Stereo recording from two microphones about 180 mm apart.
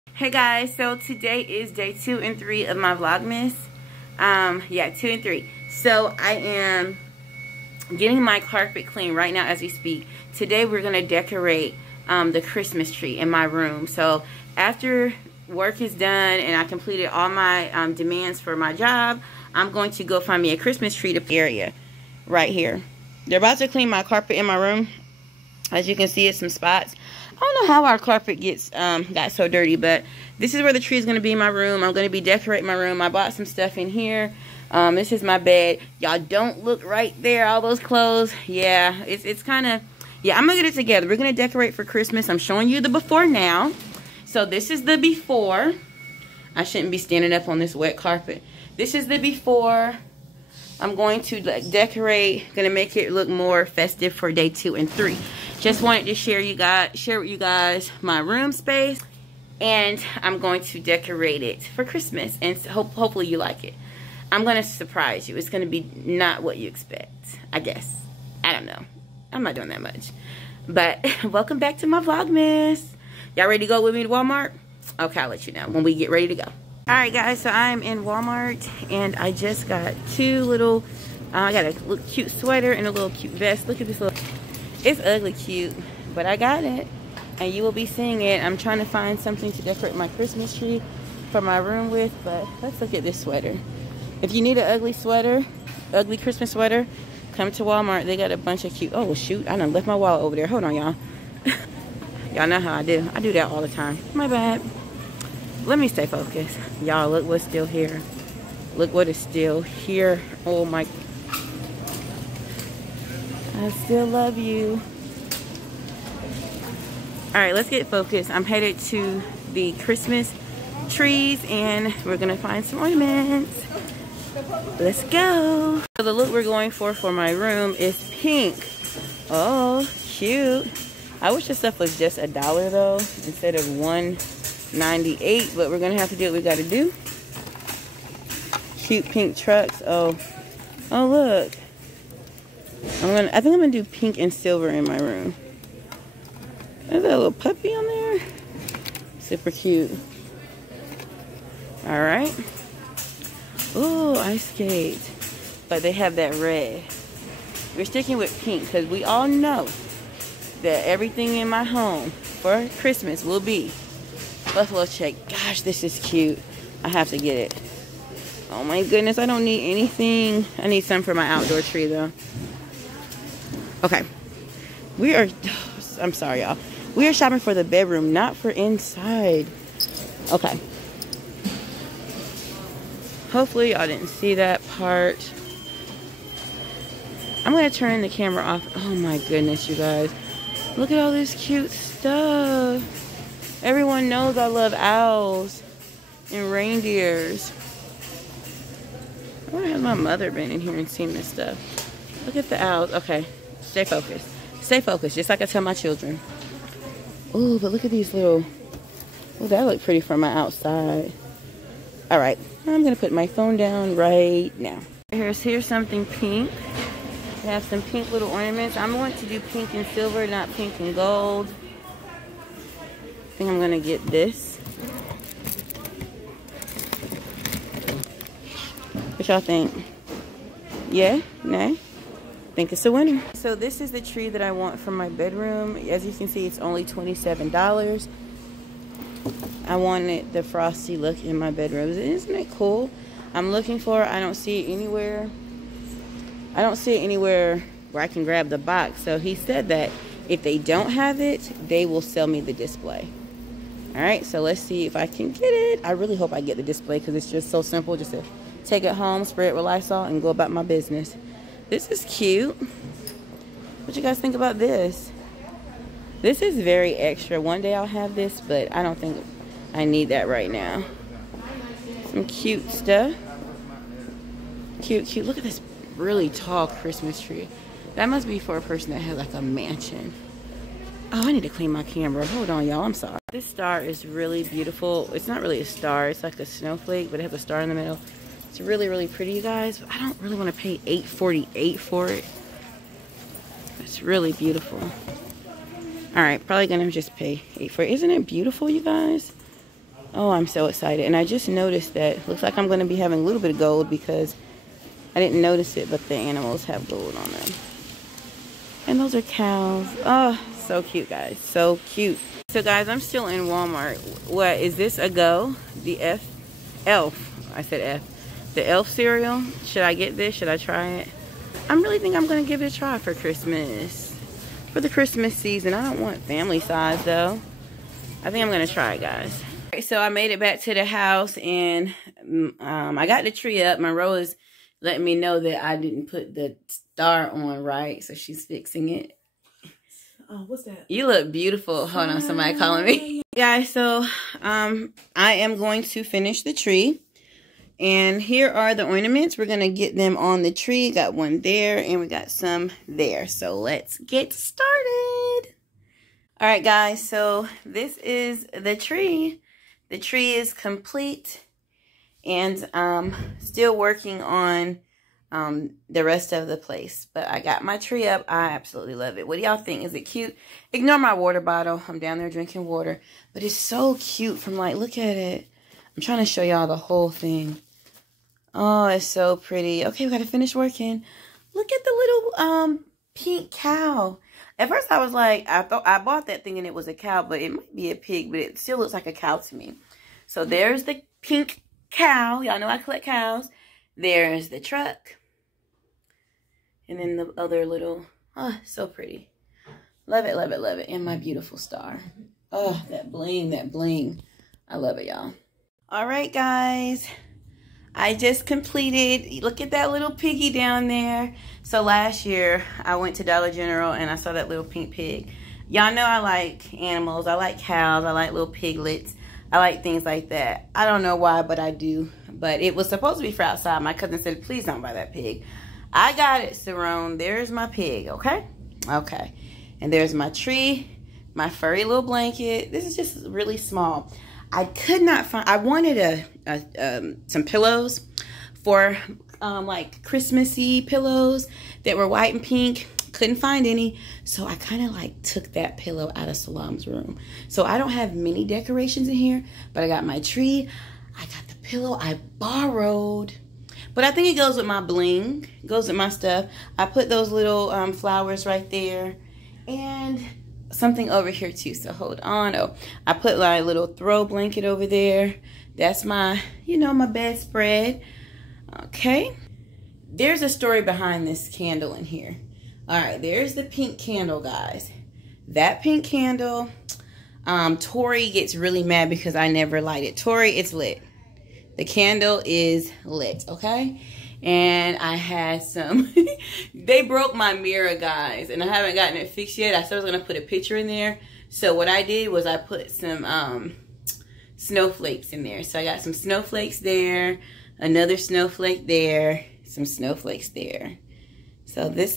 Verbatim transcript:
Hey guys, so today is day two and three of my Vlogmas. Um, yeah, two and three. So I am getting my carpet clean right now as we speak. Today we're going to decorate um, the Christmas tree in my room. So after work is done and I completed all my um, demands for my job, I'm going to go find me a Christmas tree to area right here. They're about to clean my carpet in my room. As you can see, it's some spots. I don't know how our carpet gets um, got so dirty, but this is where the tree is going to be in my room. I'm going to be decorating my room. I bought some stuff in here. Um, this is my bed. Y'all don't look right there. All those clothes. Yeah, it's, it's kind of, yeah, I'm going to get it together. We're going to decorate for Christmas. I'm showing you the before now. So this is the before. I shouldn't be standing up on this wet carpet. This is the before. I'm going to like, decorate. Going to make it look more festive for day two and three. Just wanted to share you guys, share with you guys my room space, and I'm going to decorate it for Christmas, and hope, hopefully you like it. I'm going to surprise you. It's going to be not what you expect, I guess. I don't know. I'm not doing that much. But welcome back to my Vlogmas. Y'all ready to go with me to Walmart? Okay, I'll let you know when we get ready to go. Alright guys, so I'm in Walmart, and I just got two little, uh, I got a little cute sweater and a little cute vest. Look at this little... It's ugly cute, but I got it, and you will be seeing it. I'm trying to find something to decorate my Christmas tree for my room with, but let's look at this sweater. If you need an ugly sweater, ugly Christmas sweater, come to Walmart. They got a bunch of cute, oh shoot, I done left my wallet over there. Hold on, y'all. Y'all know how I do. I do that all the time. My bad. Let me stay focused. Y'all, look what's still here. Look what is still here. Oh my God. I still love you. Alright, let's get focused. I'm headed to the Christmas trees, and we're going to find some ornaments. Let's go. So the look we're going for for my room is pink. Oh, cute. I wish this stuff was just a dollar though, instead of one ninety-eight, but we're going to have to do what we got to do. Cute pink trucks. Oh, oh look. I'm gonna, I think I'm gonna do pink and silver in my room. There's a little puppy on there. Super cute. Alright. Ooh, ice skate. But they have that red. We're sticking with pink because we all know that everything in my home for Christmas will be buffalo check. Gosh, this is cute. I have to get it. Oh my goodness, I don't need anything. I need some for my outdoor tree though. Okay, we are, I'm sorry y'all, we are shopping for the bedroom, not for inside. Okay, hopefully y'all didn't see that part. I'm going to turn the camera off. Oh my goodness, you guys, look at all this cute stuff. Everyone knows I love owls and reindeers. Where has my mother been in here and seen this stuff? Look at the owls. Okay. Stay focused. Stay focused, just like I tell my children. Oh, but look at these little... Oh, that look pretty from my outside. Alright, I'm going to put my phone down right now. Here's, here's something pink. We have some pink little ornaments. I'm going to do pink and silver, not pink and gold. I think I'm going to get this. What y'all think? Yeah? Nay? I think it's a winner. So this is the tree that I want for my bedroom. As you can see, it's only twenty-seven dollars. I wanted the frosty look in my bedroom. Isn't it cool? I'm looking for it. I don't see it anywhere. I don't see it anywhere where I can grab the box. So he said that if they don't have it, they will sell me the display. Alright, so let's see if I can get it. I really hope I get the display because it's just so simple. Just to take it home, spray it with Lysol, and go about my business. This is cute. What you guys think about this? This is very extra. One day I'll have this, but I don't think I need that right now. Some cute stuff. Cute, cute. Look at this really tall Christmas tree. That must be for a person that has like a mansion. Oh, I need to clean my camera. Hold on, y'all. I'm sorry. This star is really beautiful. It's not really a star. It's like a snowflake, but it has a star in the middle. It's really, really pretty, you guys. But I don't really want to pay eight forty-eight for it. It's really beautiful. All right, probably gonna just pay eight for it. Isn't it beautiful, you guys? Oh, I'm so excited. And I just noticed that looks like I'm gonna be having a little bit of gold because I didn't notice it, but the animals have gold on them. And those are cows. Oh, so cute, guys. So cute. So, guys, I'm still in Walmart. What, is this a go? The F? Elf. I said F. The Elf cereal. Should I get this? Should I try it? I really think I'm going to give it a try for Christmas. For the Christmas season. I don't want family size, though. I think I'm going to try it, guys. Right, so, I made it back to the house, and um, I got the tree up. Monroe is letting me know that I didn't put the star on right, so she's fixing it. Oh, what's that? You look beautiful. Hold on, somebody calling me. Guys, so um, I am going to finish the tree. And here are the ornaments. We're going to get them on the tree. Got one there, and we got some there. So let's get started. All right, guys. So this is the tree. The tree is complete. And um, still working on Um, the rest of the place. But I got my tree up. I absolutely love it. What do y'all think? Is it cute? Ignore my water bottle. I'm down there drinking water. But it's so cute from like, look at it. I'm trying to show y'all the whole thing. Oh, it's so pretty. Okay, we got to finish working. Look at the little um pink cow. At first I was like, I thought I bought that thing and it was a cow, but it might be a pig, but it still looks like a cow to me. So there's the pink cow. Y'all know I collect cows. There's the truck. And then the other little, oh, so pretty. Love it, love it, love it. And my beautiful star. Oh, that bling, that bling. I love it, y'all. All right, guys. I just completed, look at that little piggy down there. So last year, I went to Dollar General and I saw that little pink pig. Y'all know I like animals. I like cows. I like little piglets. I like things like that. I don't know why, but I do. But it was supposed to be for outside. My cousin said, please don't buy that pig. I got it, Saron. There's my pig, okay? Okay. And there's my tree, my furry little blanket. This is just really small. I could not find, I wanted a, a um, some pillows for um, like Christmassy pillows that were white and pink. Couldn't find any. So I kind of like took that pillow out of Salam's room. So I don't have many decorations in here, but I got my tree. I got the pillow I borrowed. But I think it goes with my bling. It goes with my stuff. I put those little um, flowers right there. And something over here too. So hold on. Oh, I put my little throw blanket over there. That's my, you know, my bedspread. Okay. There's a story behind this candle in here. All right. There's the pink candle, guys. That pink candle. Um, Tori gets really mad because I never light it. Tori, it's lit. The candle is lit, okay? And I had some, they broke my mirror, guys, and I haven't gotten it fixed yet. I said I was going to put a picture in there. So what I did was I put some um, snowflakes in there. So I got some snowflakes there, another snowflake there, some snowflakes there. So this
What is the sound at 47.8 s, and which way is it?
Speech, 5° right (ahead or behind).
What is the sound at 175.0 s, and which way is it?
Speech, 5° left (ahead or behind).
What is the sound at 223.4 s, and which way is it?
Speech, 5° left (ahead or behind).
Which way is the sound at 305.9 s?
10° left (ahead or behind).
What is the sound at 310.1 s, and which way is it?
Speech, 5° right (ahead or behind).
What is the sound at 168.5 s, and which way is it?
Speech, centre (ahead or behind).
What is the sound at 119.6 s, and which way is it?
Speech, 10° left (ahead or behind).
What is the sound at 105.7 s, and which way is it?
Speech, 5° left (ahead or behind).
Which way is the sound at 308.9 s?
5° right (ahead or behind).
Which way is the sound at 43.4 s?
15° left (ahead or behind).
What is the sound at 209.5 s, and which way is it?
Speech, 20° left (ahead or behind).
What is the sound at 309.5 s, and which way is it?
Speech, 20° right (ahead or behind).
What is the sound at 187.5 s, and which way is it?
Speech, 5° left (ahead or behind).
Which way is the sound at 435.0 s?
10° left (ahead or behind).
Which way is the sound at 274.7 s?
5° left (ahead or behind).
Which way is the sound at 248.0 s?
Centre (ahead or behind).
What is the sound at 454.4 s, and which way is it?
A woman's voice, 5° right (ahead or behind).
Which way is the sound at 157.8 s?
Centre (ahead or behind).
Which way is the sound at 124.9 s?
5° left (ahead or behind).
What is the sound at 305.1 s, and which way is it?
Speech, 15° left (ahead or behind).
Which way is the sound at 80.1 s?
30° left (ahead or behind).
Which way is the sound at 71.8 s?
Centre (ahead or behind).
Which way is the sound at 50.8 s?
5° left (ahead or behind).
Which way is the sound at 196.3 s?
5° right (ahead or behind).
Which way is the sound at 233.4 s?
15° right (ahead or behind).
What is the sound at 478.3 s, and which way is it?
Speech, centre (ahead or behind).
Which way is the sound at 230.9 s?
5° left (ahead or behind).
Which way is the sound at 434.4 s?
20° left (ahead or behind).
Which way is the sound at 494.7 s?
5° left (ahead or behind).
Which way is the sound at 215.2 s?
5° left (ahead or behind).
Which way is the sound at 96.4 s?
5° left (ahead or behind).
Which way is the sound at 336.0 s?
25° left (ahead or behind).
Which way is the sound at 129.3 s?
5° right (ahead or behind).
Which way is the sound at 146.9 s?
Centre (ahead or behind).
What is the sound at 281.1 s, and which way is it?
Speech, centre (ahead or behind).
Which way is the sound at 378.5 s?
Centre (ahead or behind).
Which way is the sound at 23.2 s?
25° left (ahead or behind).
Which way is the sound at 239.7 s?
5° right (ahead or behind).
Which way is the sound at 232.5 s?
10° left (ahead or behind).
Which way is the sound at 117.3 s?
5° left (ahead or behind).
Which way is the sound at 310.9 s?
5° left (ahead or behind).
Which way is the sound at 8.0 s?
5° left (ahead or behind).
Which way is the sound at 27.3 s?
15° left (ahead or behind).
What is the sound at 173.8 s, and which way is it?
Speech, 15° left (ahead or behind).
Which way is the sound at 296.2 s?
Centre (ahead or behind).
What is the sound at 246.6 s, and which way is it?
Speech, 15° right (ahead or behind).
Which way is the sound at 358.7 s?
10° right (ahead or behind).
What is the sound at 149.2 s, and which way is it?
Speech, 15° left (ahead or behind).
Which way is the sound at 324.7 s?
5° left (ahead or behind).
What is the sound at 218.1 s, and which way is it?
Speech, 5° right (ahead or behind).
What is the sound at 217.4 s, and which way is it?
Speech, 5° left (ahead or behind).